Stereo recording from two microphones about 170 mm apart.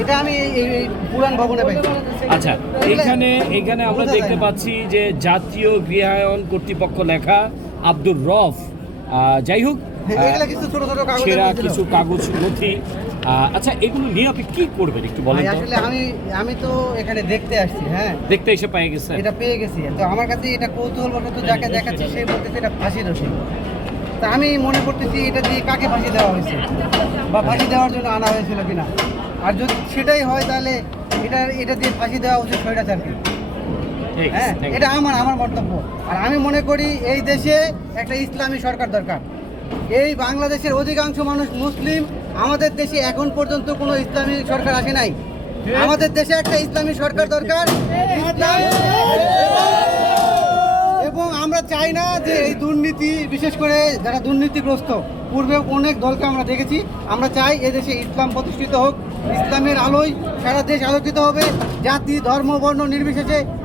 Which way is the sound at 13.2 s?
60° right (ahead or behind).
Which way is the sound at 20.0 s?
5° right (ahead or behind).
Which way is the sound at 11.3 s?
60° right (ahead or behind).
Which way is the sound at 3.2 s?
65° right (ahead or behind).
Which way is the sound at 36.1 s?
5° right (ahead or behind).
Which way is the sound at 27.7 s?
5° right (ahead or behind).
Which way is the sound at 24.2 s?
5° right (ahead or behind).